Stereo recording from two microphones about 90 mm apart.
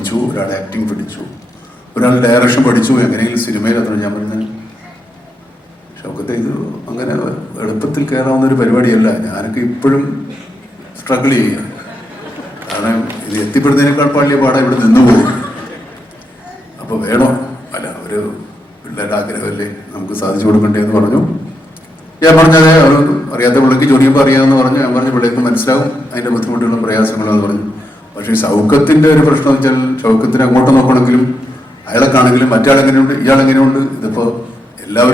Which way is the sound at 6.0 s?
20° left (ahead or behind).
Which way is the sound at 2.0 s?
25° left (ahead or behind).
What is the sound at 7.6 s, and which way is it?
A man's voice, 25° left (ahead or behind).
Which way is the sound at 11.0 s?
30° left (ahead or behind).